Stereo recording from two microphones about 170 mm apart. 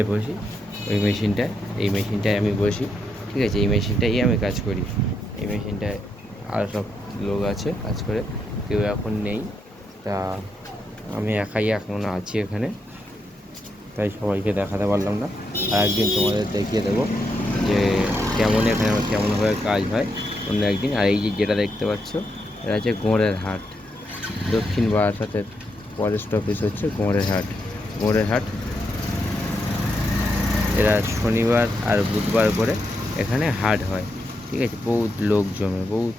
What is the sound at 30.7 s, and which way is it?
Speech, 10° right (ahead or behind).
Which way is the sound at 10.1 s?
20° right (ahead or behind).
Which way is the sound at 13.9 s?
10° right (ahead or behind).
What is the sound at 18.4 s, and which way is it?
Speech, 5° right (ahead or behind).